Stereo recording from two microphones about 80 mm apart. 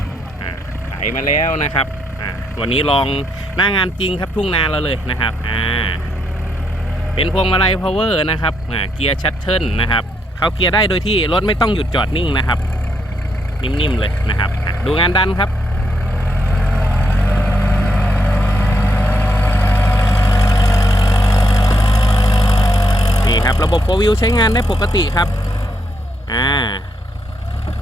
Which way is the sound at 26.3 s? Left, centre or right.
Left.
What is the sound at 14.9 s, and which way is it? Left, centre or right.
Speech, left.